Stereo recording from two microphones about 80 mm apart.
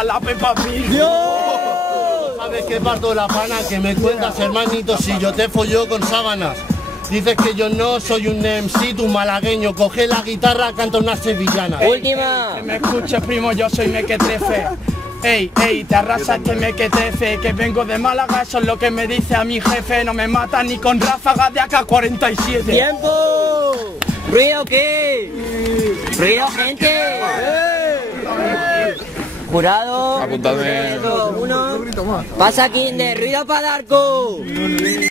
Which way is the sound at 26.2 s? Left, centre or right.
Right.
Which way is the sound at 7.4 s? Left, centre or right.
Centre.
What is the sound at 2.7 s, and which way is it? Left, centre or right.
Speech, centre.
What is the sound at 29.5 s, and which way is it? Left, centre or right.
Speech, right.